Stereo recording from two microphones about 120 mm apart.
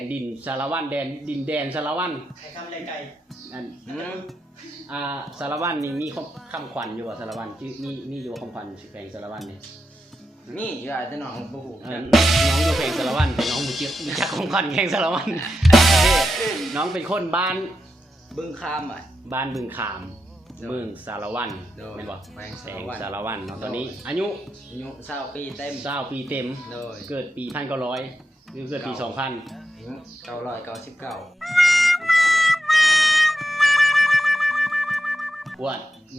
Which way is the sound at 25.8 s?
10° right (ahead or behind).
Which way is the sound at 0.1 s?
15° right (ahead or behind).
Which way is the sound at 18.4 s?
5° left (ahead or behind).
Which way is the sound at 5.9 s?
5° right (ahead or behind).